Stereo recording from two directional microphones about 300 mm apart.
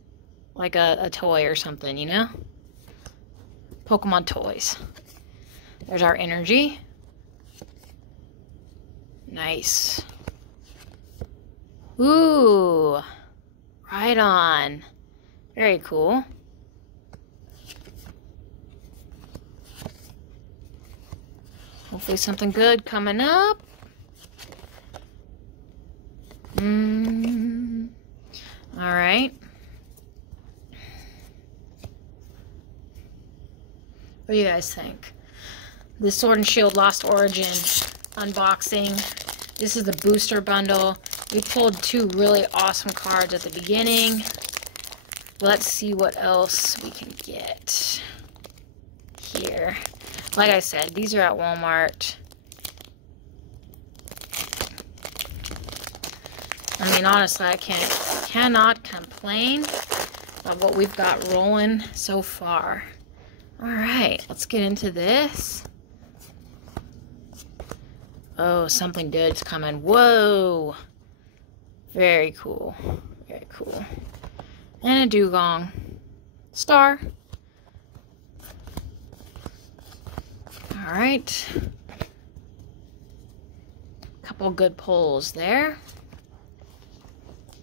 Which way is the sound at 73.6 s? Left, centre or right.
Left.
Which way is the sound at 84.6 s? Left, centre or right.
Left.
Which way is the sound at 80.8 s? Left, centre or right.
Left.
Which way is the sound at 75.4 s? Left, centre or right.
Left.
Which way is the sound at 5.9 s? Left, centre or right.
Left.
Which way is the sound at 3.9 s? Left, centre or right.
Left.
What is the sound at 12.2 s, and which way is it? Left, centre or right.
Speech, left.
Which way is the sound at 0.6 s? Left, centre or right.
Left.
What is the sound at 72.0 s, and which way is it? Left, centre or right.
Speech, left.